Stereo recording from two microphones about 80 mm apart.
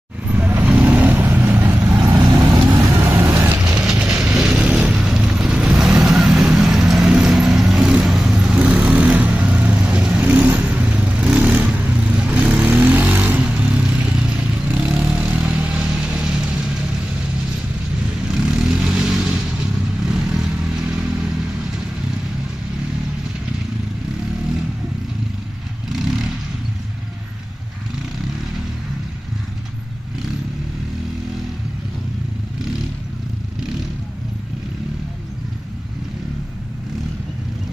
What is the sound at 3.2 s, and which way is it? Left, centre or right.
Vehicle, right.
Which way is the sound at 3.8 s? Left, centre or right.
Centre.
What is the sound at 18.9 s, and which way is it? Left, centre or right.
Vehicle, centre.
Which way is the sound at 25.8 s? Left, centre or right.
Centre.